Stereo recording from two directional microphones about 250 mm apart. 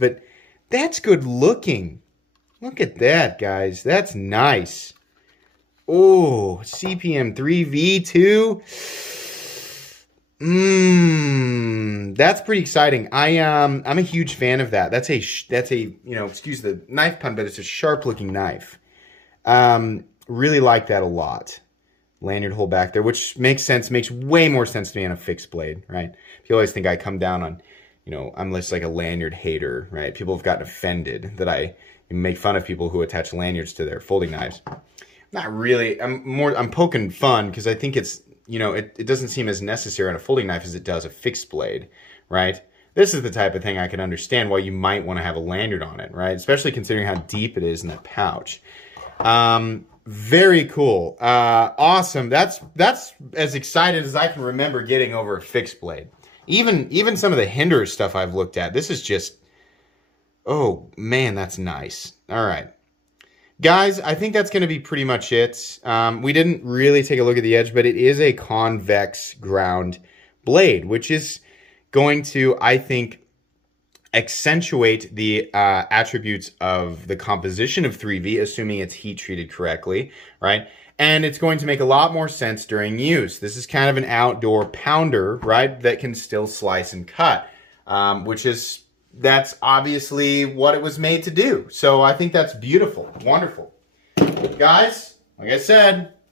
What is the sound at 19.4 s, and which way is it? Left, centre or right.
Speech, centre.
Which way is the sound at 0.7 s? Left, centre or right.
Centre.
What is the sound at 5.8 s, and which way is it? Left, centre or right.
Groan, centre.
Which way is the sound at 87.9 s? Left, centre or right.
Centre.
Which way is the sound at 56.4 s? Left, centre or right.
Left.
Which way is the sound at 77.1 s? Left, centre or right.
Centre.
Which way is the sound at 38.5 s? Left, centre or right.
Centre.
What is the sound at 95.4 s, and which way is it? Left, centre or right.
Speech, left.